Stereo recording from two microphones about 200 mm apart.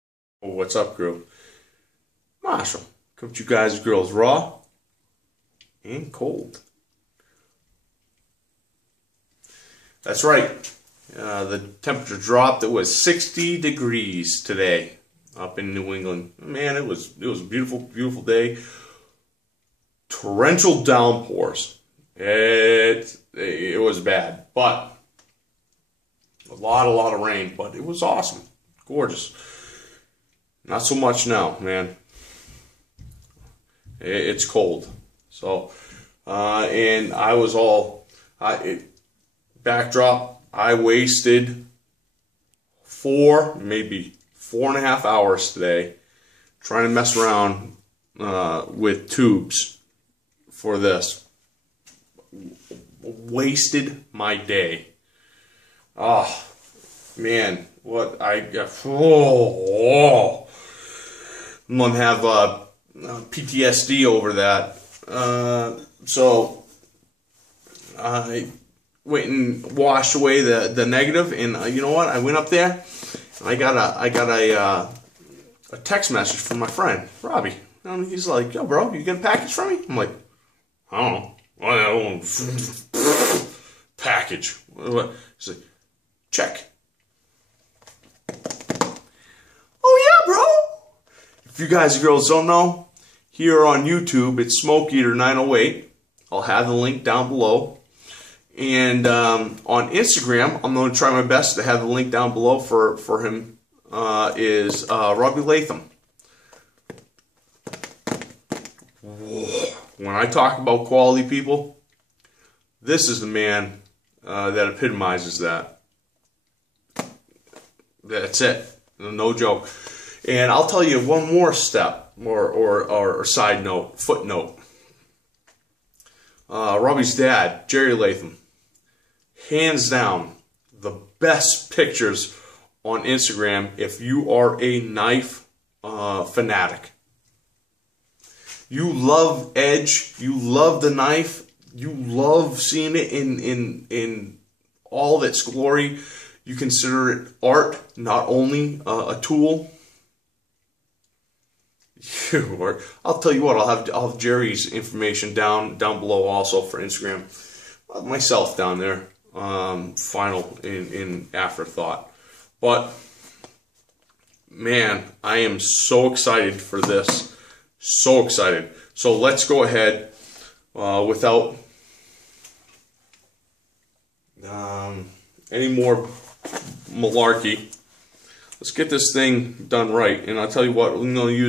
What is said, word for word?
Oh, what's up, crew? Marshall, come to you guys and girls raw and cold. That's right. Uh, the temperature dropped. It was sixty degrees today up in New England. Man, it was it was a beautiful, beautiful day. Torrential downpours. It it was bad, but a lot, a lot of rain. But it was awesome, gorgeous. Not so much now, man. It, it's cold. So, uh, and I was all I it, backdrop. I wasted four, maybe four and a half hours today trying to mess around uh, with tubes for this. Wasted my day. Oh, man. What I got. Oh, oh. I'm going to have uh, P T S D over that. Uh, so, I went and washed away the the negative, and uh, you know what? I went up there, and I got a I got a uh, a text message from my friend Robbie. And he's like, "Yo, bro, you get a package from me?" I'm like, "I don't know, I don't package." He's like, "Check." Oh yeah, bro. If you guys and girls don't know, here on YouTube it's Smoke Eater nine oh eight. I'll have the link down below. And um, on Instagram, I'm going to try my best to have the link down below for, for him, uh, is uh, Robbie Latham. When I talk about quality people, this is the man uh, that epitomizes that. That's it. No joke. And I'll tell you one more step, or, or, or side note, footnote. Uh, Robbie's dad, Jerry Latham, hands down, the best pictures on Instagram if you are a knife uh, fanatic. You love edge, you love the knife, you love seeing it in, in, in all of its glory. You consider it art, not only uh, a tool. Or I'll tell you what, I'll have, I'll have Jerry's information down down below also for Instagram. I'll have myself down there, um, final in, in afterthought. But man, I am so excited for this, so excited. So let's go ahead uh, without um, any more malarkey. Let's get this thing done right, and I'll tell you what, we're going to use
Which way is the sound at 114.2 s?
5° right (ahead or behind).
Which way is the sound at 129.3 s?
Centre (ahead or behind).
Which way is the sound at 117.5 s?
Centre (ahead or behind).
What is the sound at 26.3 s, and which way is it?
Speech, 15° right (ahead or behind).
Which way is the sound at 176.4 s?
5° right (ahead or behind).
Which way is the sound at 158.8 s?
5° right (ahead or behind).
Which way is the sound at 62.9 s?
15° right (ahead or behind).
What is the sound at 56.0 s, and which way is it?
Speech, 10° right (ahead or behind).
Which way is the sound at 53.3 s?
10° right (ahead or behind).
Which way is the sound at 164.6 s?
5° right (ahead or behind).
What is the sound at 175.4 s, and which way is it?
Speech, 15° right (ahead or behind).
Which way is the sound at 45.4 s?
5° right (ahead or behind).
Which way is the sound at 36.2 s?
10° right (ahead or behind).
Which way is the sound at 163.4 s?
5° right (ahead or behind).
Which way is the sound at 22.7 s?
5° right (ahead or behind).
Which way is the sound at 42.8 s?
10° right (ahead or behind).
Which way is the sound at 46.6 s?
Centre (ahead or behind).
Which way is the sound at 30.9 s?
5° right (ahead or behind).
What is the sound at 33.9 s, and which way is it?
Speech, 5° right (ahead or behind).